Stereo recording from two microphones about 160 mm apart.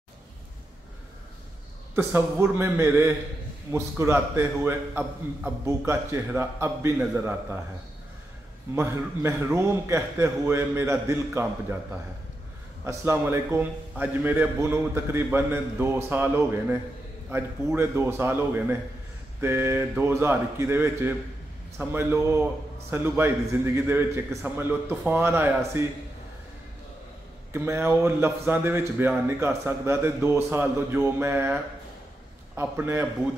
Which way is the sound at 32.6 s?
15° right (ahead or behind).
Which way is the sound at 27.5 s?
15° right (ahead or behind).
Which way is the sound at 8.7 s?
15° right (ahead or behind).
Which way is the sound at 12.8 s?
15° right (ahead or behind).